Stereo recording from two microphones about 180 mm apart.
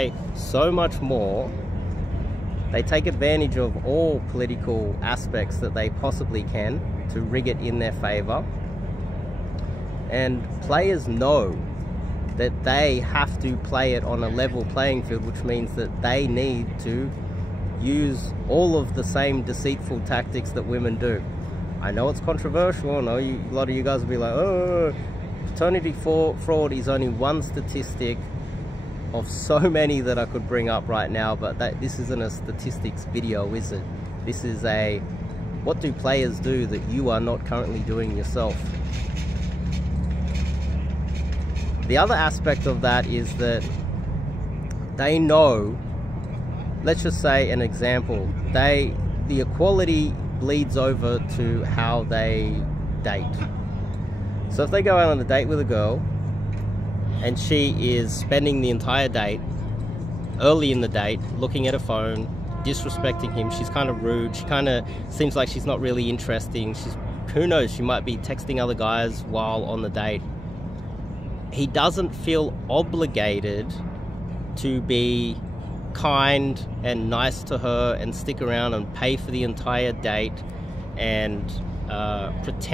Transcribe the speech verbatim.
So much more. They take advantage of all political aspects that they possibly can to rig it in their favor. And players know that they have to play it on a level playing field, which means that they need to use all of the same deceitful tactics that women do. I know it's controversial. I know you, a lot of you guys will be like, oh, paternity fraud is only one statistic of so many that I could bring up right now, but that this isn't a statistics video, is it? This is a, what do players do that you are not currently doing yourself? The other aspect of that is that they know, let's just say an example, they, the equality bleeds over to how they date. So if they go out on a date with a girl and she is spending the entire date, early in the date, looking at her phone, disrespecting him, she's kind of rude, she kind of seems like she's not really interesting, she's, who knows, she might be texting other guys while on the date. He doesn't feel obligated to be kind and nice to her and stick around and pay for the entire date and uh, pretend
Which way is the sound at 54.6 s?
20° left (ahead or behind).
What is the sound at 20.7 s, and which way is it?
Speech, 15° left (ahead or behind).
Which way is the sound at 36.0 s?
15° left (ahead or behind).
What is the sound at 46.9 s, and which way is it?
Speech, 20° left (ahead or behind).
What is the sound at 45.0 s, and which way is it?
Speech, 15° left (ahead or behind).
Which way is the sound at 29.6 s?
15° left (ahead or behind).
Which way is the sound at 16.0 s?
15° left (ahead or behind).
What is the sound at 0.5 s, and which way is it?
Speech, 15° left (ahead or behind).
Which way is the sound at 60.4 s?
Centre (ahead or behind).